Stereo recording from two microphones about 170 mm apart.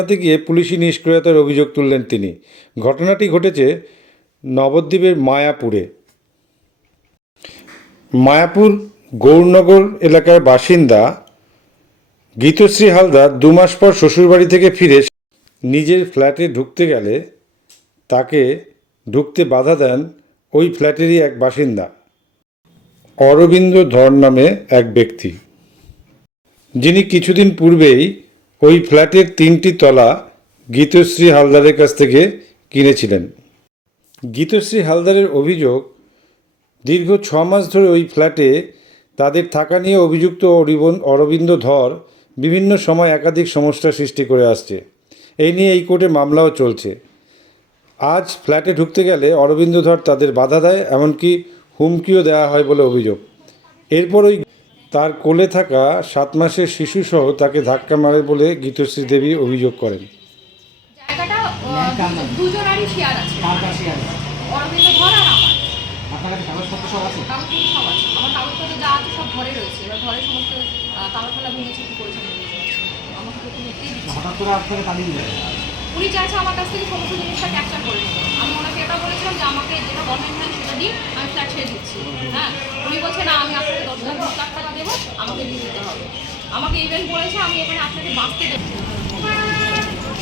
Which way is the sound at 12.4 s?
40° left (ahead or behind).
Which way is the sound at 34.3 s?
35° left (ahead or behind).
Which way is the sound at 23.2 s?
40° left (ahead or behind).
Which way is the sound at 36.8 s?
30° left (ahead or behind).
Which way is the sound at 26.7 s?
45° left (ahead or behind).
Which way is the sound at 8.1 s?
45° left (ahead or behind).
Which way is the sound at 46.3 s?
30° left (ahead or behind).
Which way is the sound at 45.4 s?
30° left (ahead or behind).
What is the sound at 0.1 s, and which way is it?
Speech, 35° left (ahead or behind).